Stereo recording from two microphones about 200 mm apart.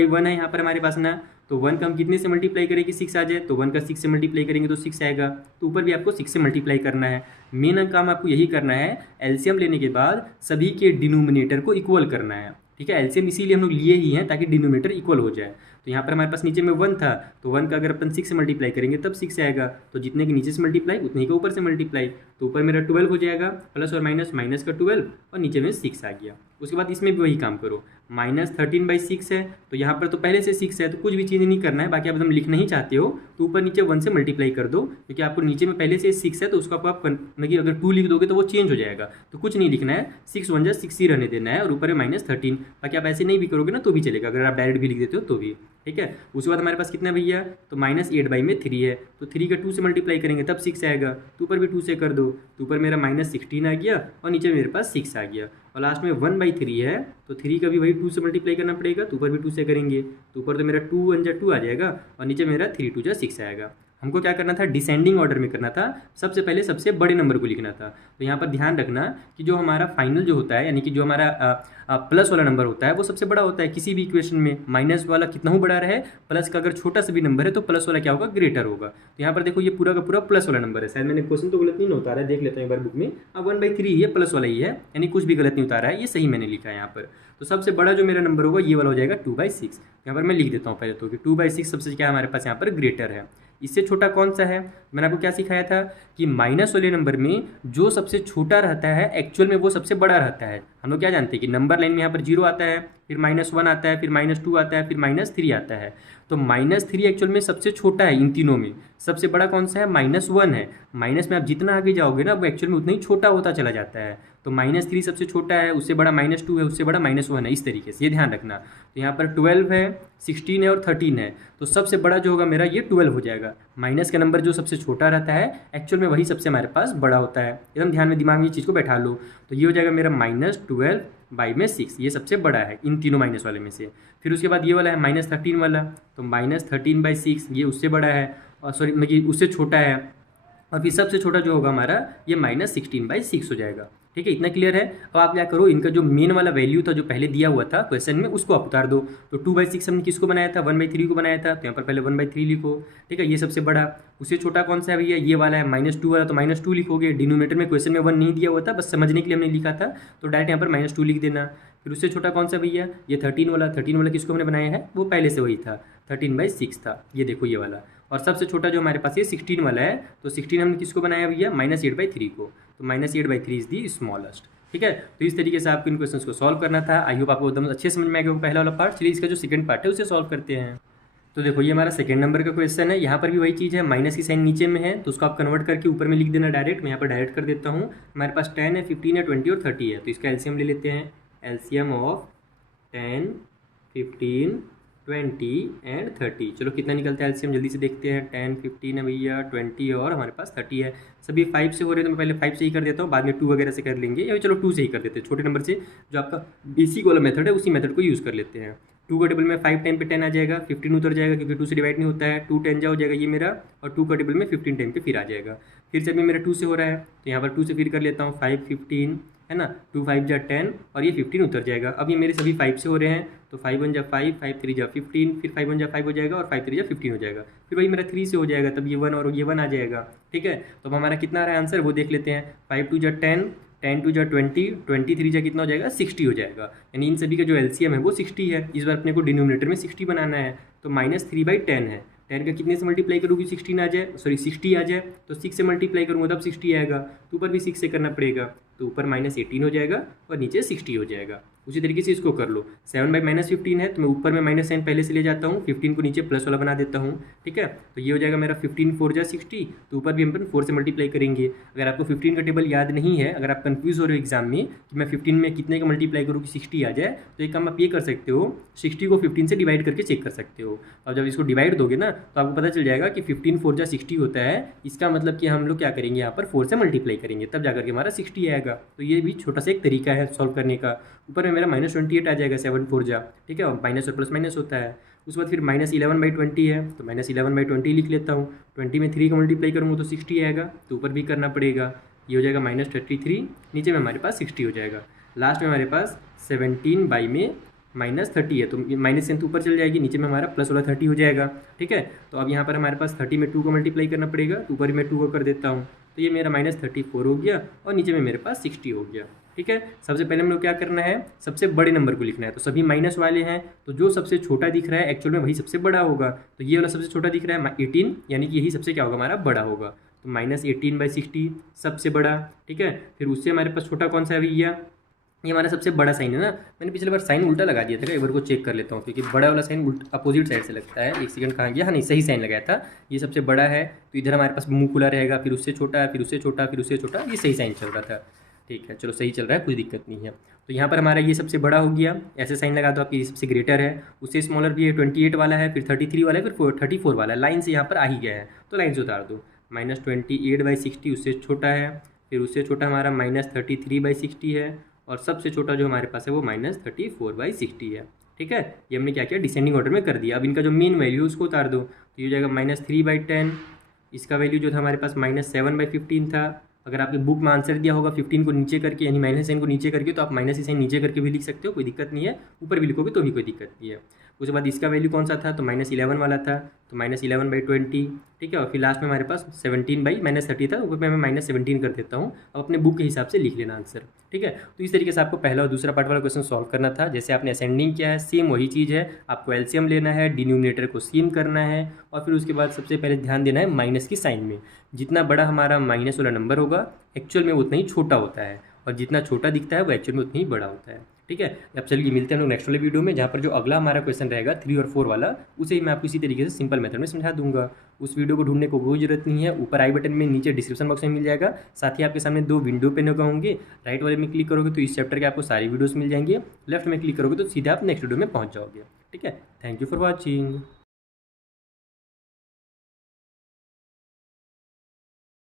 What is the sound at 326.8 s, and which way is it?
Speech, 40° left (ahead or behind).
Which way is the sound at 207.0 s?
55° left (ahead or behind).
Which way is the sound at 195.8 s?
65° left (ahead or behind).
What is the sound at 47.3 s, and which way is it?
Speech, 60° left (ahead or behind).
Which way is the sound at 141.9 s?
60° left (ahead or behind).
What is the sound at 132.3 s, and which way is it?
Speech, 60° left (ahead or behind).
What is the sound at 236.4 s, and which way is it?
Speech, 60° left (ahead or behind).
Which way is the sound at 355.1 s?
60° left (ahead or behind).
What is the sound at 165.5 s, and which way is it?
Speech, 60° left (ahead or behind).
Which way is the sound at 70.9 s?
60° left (ahead or behind).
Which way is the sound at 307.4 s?
60° left (ahead or behind).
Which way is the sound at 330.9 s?
50° left (ahead or behind).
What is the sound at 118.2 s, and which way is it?
Speech, 60° left (ahead or behind).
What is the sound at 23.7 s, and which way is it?
Speech, 60° left (ahead or behind).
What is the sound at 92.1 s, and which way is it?
Speech, 55° left (ahead or behind).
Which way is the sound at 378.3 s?
65° left (ahead or behind).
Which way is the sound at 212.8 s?
60° left (ahead or behind).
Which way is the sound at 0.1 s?
65° left (ahead or behind).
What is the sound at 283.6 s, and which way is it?
Speech, 60° left (ahead or behind).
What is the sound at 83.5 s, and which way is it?
Speech, 60° left (ahead or behind).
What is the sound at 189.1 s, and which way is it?
Speech, 60° left (ahead or behind).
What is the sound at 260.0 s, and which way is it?
Speech, 60° left (ahead or behind).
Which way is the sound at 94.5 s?
55° left (ahead or behind).